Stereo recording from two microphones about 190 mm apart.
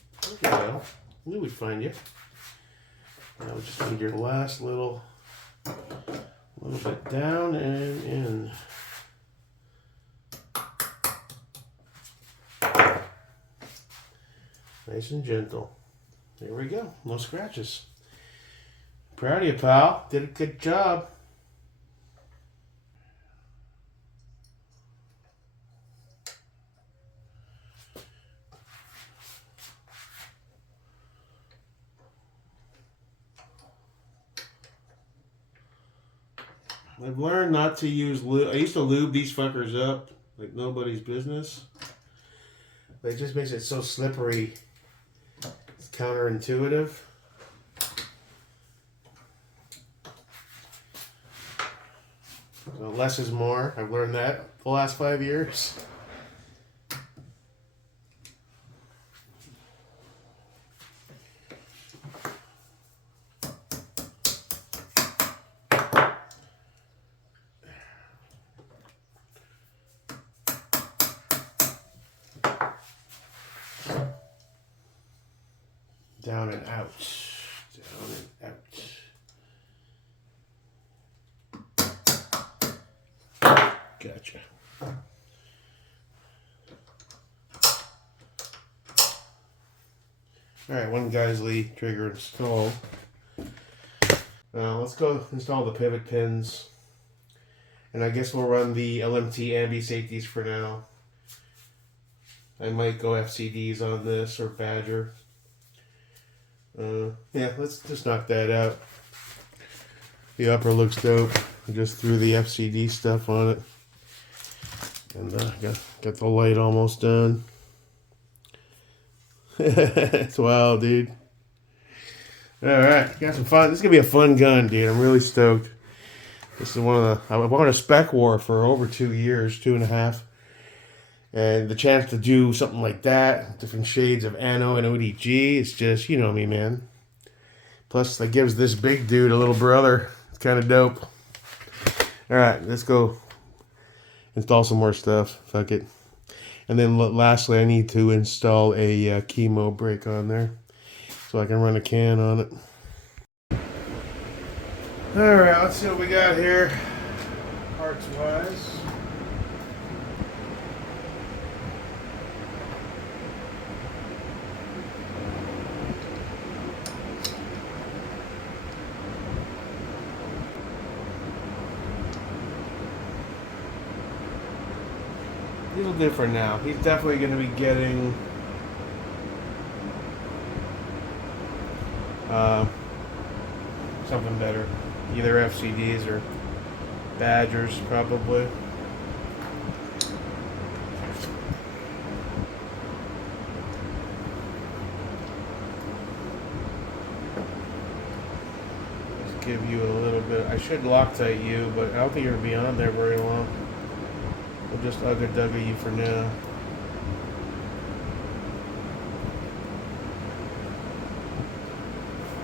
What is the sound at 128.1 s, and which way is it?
Speech, 30° left (ahead or behind).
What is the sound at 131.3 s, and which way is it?
Speech, 25° left (ahead or behind).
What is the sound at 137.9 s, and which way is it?
Speech, 25° left (ahead or behind).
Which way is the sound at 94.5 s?
35° left (ahead or behind).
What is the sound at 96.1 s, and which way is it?
Speech, 40° left (ahead or behind).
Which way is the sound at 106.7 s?
40° left (ahead or behind).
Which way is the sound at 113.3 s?
40° left (ahead or behind).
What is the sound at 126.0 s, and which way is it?
Speech, centre (ahead or behind).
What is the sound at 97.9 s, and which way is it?
Speech, 35° left (ahead or behind).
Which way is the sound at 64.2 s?
20° left (ahead or behind).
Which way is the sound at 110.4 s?
40° left (ahead or behind).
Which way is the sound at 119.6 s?
30° left (ahead or behind).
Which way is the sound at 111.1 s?
15° left (ahead or behind).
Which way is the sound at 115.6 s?
50° left (ahead or behind).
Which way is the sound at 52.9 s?
30° left (ahead or behind).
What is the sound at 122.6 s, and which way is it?
Speech, 55° left (ahead or behind).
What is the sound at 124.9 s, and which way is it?
Speech, 15° left (ahead or behind).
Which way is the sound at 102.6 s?
35° left (ahead or behind).